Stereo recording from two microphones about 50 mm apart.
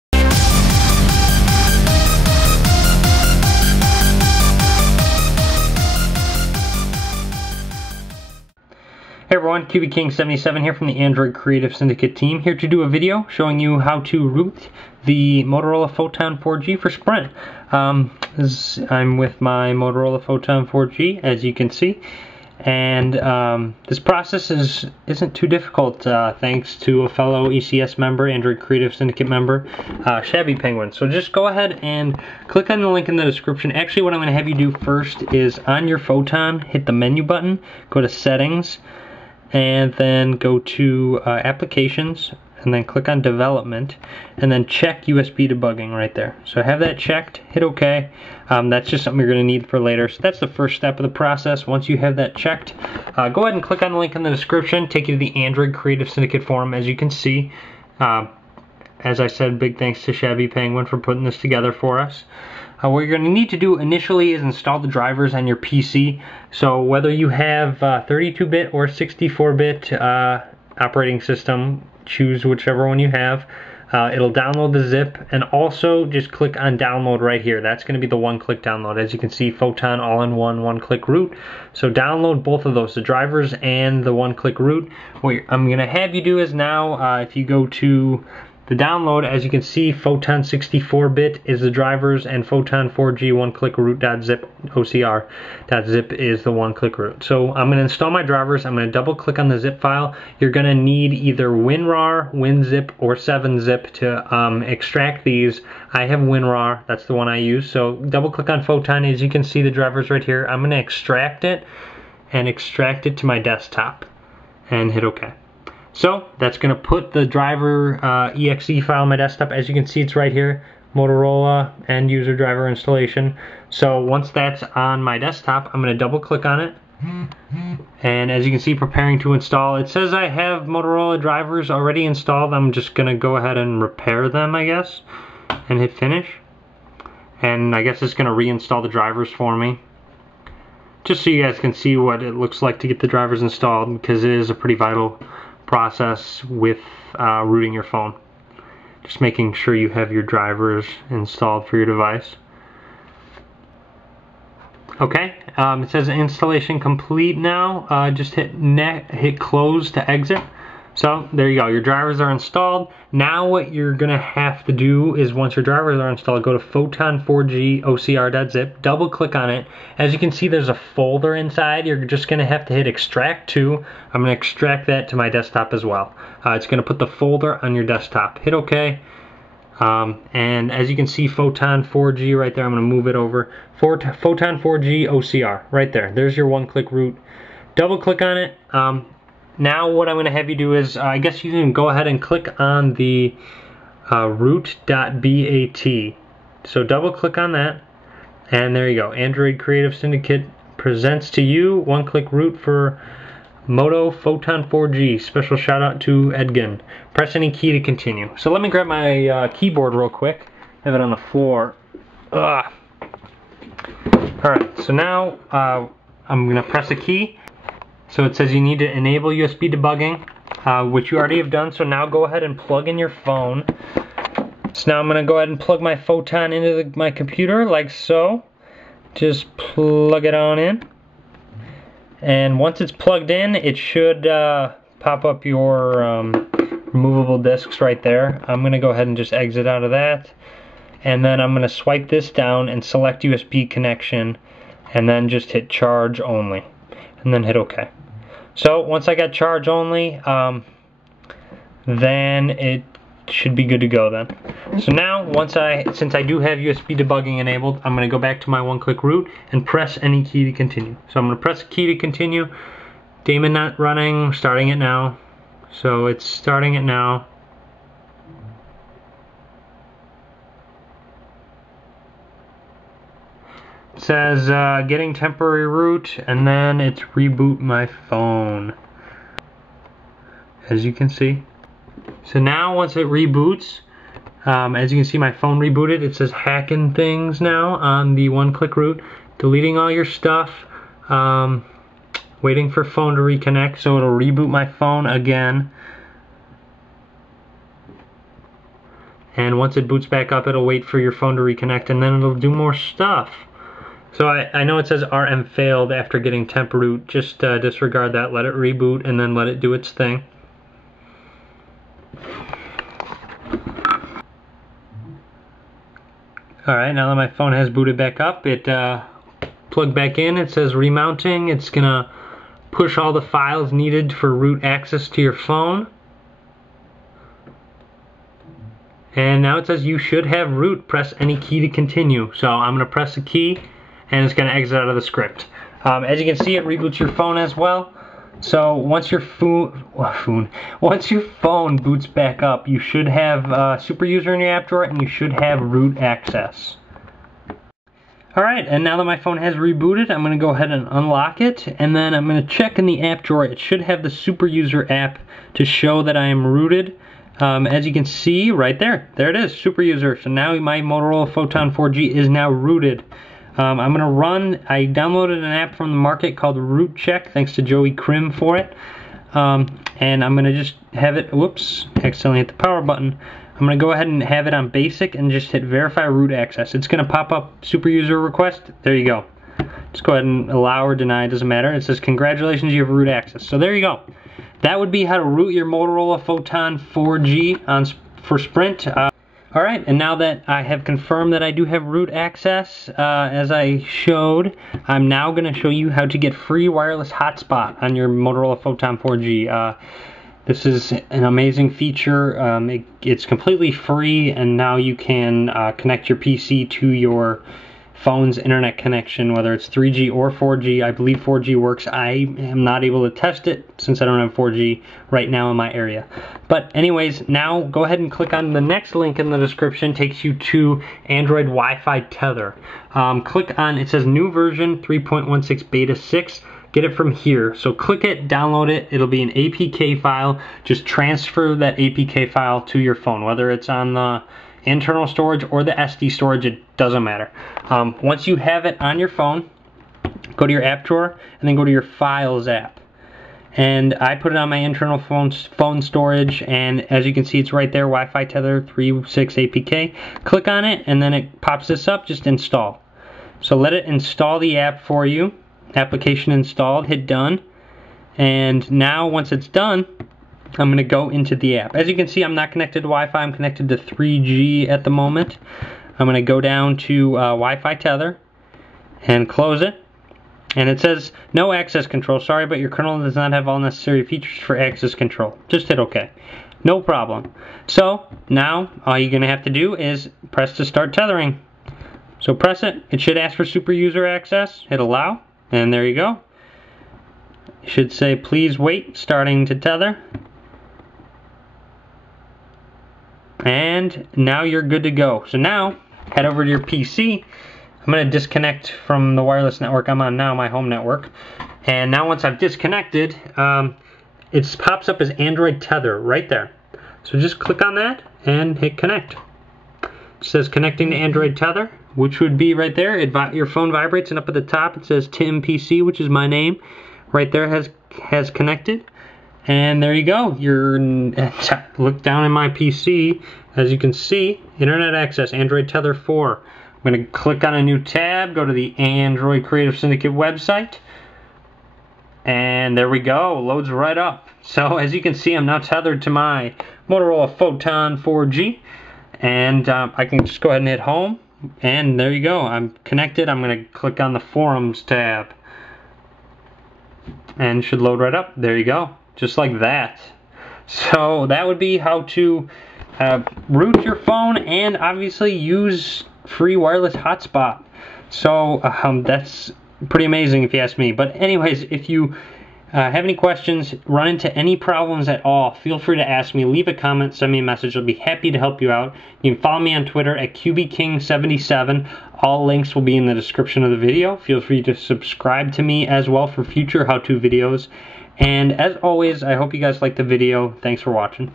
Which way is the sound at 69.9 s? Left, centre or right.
Centre.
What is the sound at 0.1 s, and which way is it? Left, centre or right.
Music, centre.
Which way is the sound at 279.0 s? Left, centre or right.
Centre.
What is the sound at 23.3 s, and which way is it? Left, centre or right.
Speech, centre.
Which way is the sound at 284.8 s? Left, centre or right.
Centre.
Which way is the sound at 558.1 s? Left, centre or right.
Centre.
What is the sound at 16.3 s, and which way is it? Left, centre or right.
Speech, centre.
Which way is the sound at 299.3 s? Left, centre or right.
Centre.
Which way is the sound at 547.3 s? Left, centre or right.
Centre.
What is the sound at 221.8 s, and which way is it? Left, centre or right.
Speech, right.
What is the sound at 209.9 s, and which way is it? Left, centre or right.
Speech, right.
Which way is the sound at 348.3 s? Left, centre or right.
Centre.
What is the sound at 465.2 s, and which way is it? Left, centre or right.
Speech, centre.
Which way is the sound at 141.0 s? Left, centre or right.
Centre.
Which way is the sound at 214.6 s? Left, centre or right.
Centre.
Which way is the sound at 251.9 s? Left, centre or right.
Centre.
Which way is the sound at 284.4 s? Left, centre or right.
Centre.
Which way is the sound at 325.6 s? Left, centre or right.
Centre.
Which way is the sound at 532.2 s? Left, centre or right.
Centre.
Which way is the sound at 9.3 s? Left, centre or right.
Centre.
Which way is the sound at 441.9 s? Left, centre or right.
Centre.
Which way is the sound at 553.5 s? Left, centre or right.
Centre.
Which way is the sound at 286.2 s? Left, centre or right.
Centre.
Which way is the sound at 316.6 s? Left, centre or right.
Centre.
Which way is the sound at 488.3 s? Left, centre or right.
Centre.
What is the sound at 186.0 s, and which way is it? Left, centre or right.
Speech, centre.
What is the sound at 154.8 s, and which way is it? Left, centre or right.
Speech, centre.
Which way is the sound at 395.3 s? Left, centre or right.
Centre.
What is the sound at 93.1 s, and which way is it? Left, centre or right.
Speech, centre.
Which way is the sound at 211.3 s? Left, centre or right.
Right.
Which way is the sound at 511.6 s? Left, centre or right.
Centre.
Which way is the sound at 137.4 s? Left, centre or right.
Centre.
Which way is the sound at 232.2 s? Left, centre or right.
Centre.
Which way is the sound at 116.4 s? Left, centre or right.
Centre.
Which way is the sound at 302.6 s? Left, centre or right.
Centre.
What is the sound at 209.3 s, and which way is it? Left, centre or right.
Speech, right.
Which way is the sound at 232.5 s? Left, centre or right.
Centre.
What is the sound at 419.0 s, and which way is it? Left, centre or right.
Speech, centre.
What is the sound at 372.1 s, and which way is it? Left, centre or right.
Speech, centre.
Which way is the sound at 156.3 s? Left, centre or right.
Centre.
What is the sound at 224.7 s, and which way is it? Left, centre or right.
Speech, centre.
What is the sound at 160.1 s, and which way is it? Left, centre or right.
Speech, centre.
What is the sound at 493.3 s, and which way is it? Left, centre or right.
Speech, centre.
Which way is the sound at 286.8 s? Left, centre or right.
Centre.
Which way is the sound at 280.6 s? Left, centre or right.
Centre.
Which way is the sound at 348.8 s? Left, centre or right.
Centre.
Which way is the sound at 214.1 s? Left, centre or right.
Centre.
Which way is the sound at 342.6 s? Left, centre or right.
Centre.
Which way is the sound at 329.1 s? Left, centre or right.
Centre.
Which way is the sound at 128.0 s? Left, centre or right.
Centre.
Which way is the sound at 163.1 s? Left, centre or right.
Centre.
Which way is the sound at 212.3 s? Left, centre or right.
Right.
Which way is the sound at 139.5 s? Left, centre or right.
Centre.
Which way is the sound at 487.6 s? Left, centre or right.
Centre.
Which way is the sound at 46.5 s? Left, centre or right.
Centre.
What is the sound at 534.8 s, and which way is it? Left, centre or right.
Speech, centre.